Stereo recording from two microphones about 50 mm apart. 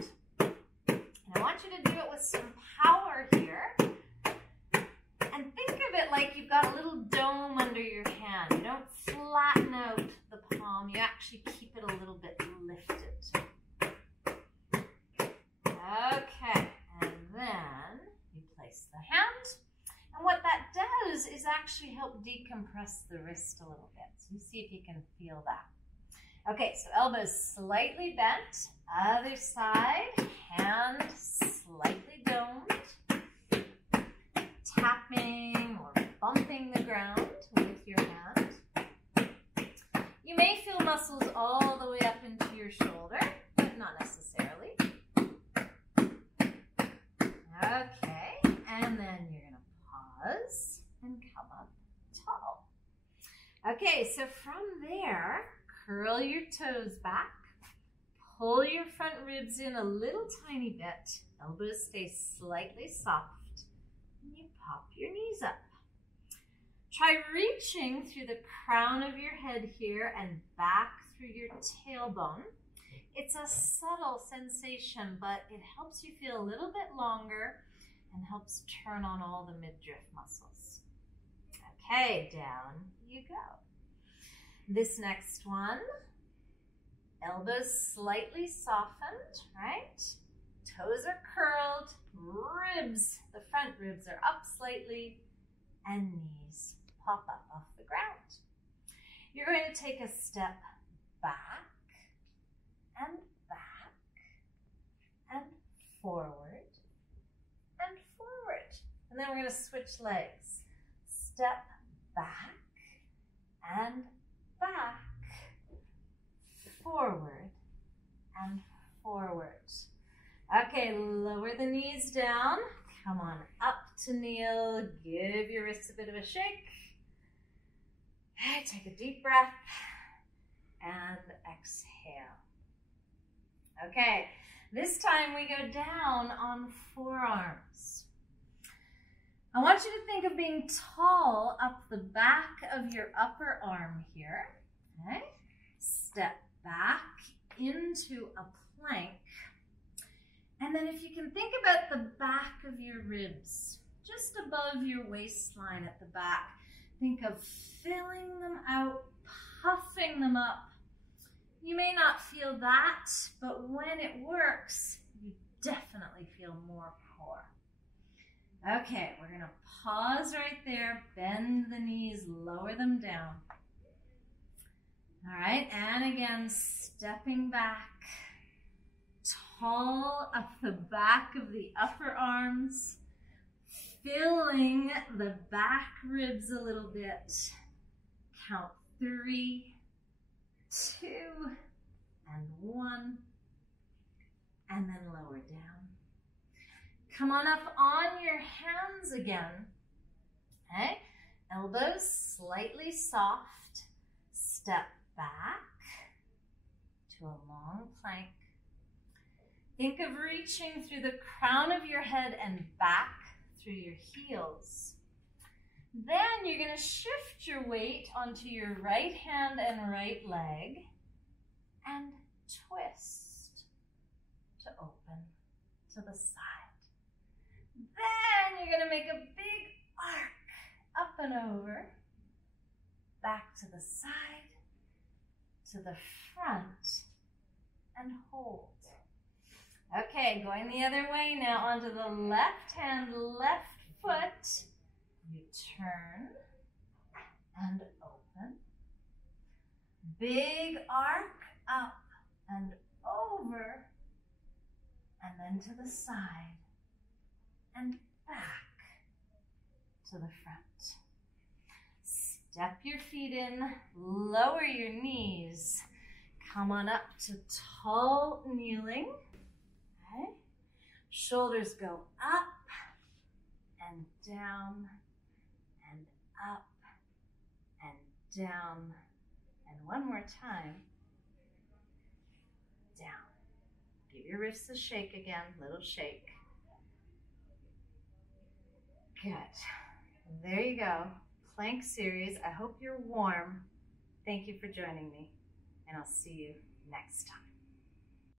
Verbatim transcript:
And I want you to do it with some power here. And think of it like you've got a little dome under your hand. You don't flatten out the palm, you actually keep it a little bit lifted. Okay, and then you place the hand. And what that does is actually help decompress the wrist a little bit. So you see if you can feel that. Okay, so elbows slightly bent. Other side, hand slightly domed. Tapping or bumping the ground with your hand. You may feel muscles all the way up into your shoulder, but not necessarily. Okay, and then you're going to pause and come up tall. Okay, so from there, curl your toes back, pull your front ribs in a little tiny bit, elbows stay slightly soft, and you pop your knees up. Try reaching through the crown of your head here and back through your tailbone. It's a subtle sensation, but it helps you feel a little bit longer and helps turn on all the midriff muscles. Okay, down you go. This next one, elbows slightly softened, right? Toes are curled, ribs, the front ribs are up slightly, and knees pop up off the ground. You're going to take a step back and back and forward and forward. And then we're going to switch legs. Step back and back, forward and forward. Okay, lower the knees down. Come on up to kneel. Give your wrists a bit of a shake. Take a deep breath and exhale. Okay, this time we go down on forearms. I want you to think of being tall up the back of your upper arm here. Okay, step back into a plank. And then if you can think about the back of your ribs, just above your waistline at the back, think of filling them out, puffing them up. You may not feel that, but when it works, you definitely feel more core. Okay, we're gonna pause right there, bend the knees, lower them down. All right, and again, stepping back, tall up the back of the upper arms, filling the back ribs a little bit. Count three, two, and one, and then lower down. Come on up on your hands again. Okay, elbows slightly soft. Step back to a long plank. Think of reaching through the crown of your head and back through your heels. Then you're going to shift your weight onto your right hand and right leg and twist to open to the side. Then you're going to make a big arc up and over, back to the side, to the front, and hold. Okay, going the other way now onto the left hand, left foot. You turn and open. Big arc up and over, and then to the side and back to the front. Step your feet in, lower your knees. Come on up to tall kneeling. Okay. Shoulders go up and down and up and down. And one more time. Down. Give your wrists a shake again, little shake. Good. There you go. Plank series. I hope you're warm. Thank you for joining me, and I'll see you next time.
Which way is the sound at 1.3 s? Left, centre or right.
Right.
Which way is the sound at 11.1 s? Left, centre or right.
Centre.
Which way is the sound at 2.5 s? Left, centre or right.
Right.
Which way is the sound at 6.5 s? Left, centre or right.
Right.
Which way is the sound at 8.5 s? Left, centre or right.
Centre.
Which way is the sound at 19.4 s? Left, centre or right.
Right.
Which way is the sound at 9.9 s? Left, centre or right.
Right.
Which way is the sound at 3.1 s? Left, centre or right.
Right.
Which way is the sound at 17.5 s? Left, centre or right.
Right.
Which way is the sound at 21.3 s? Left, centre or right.
Right.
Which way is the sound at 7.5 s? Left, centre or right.
Centre.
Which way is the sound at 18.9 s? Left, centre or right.
Right.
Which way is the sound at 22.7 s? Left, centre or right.
Right.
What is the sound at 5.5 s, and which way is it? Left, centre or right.
Slap, right.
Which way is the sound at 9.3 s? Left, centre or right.
Right.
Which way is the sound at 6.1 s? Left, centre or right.
Right.